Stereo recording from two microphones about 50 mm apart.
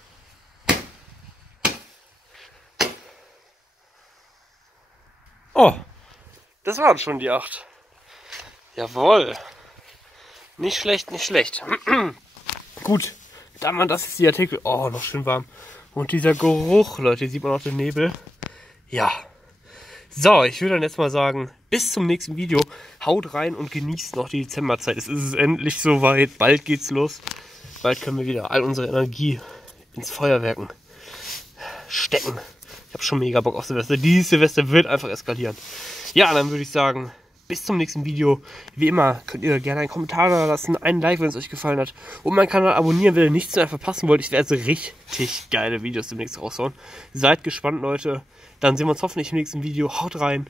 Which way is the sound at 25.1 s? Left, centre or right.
Right.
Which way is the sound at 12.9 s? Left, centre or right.
Left.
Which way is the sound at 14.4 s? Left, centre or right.
Left.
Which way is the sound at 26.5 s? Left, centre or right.
Centre.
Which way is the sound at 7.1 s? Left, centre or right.
Right.